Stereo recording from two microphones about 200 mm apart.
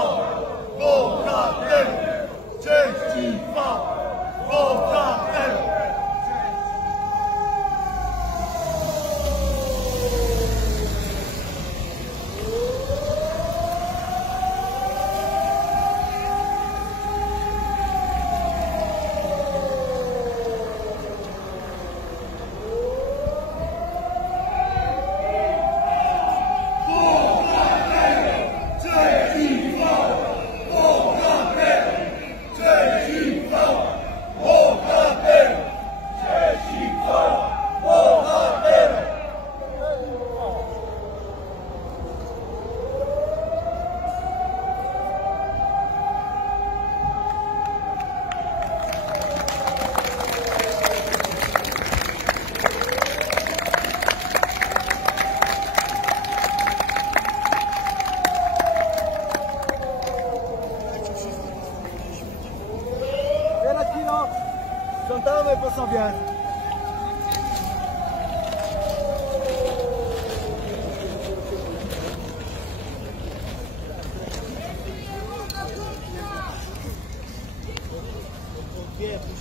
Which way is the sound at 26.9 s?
55° left (ahead or behind).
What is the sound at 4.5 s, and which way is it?
Crowd, centre (ahead or behind).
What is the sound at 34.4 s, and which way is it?
Battle cry, 55° left (ahead or behind).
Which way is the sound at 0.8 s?
Centre (ahead or behind).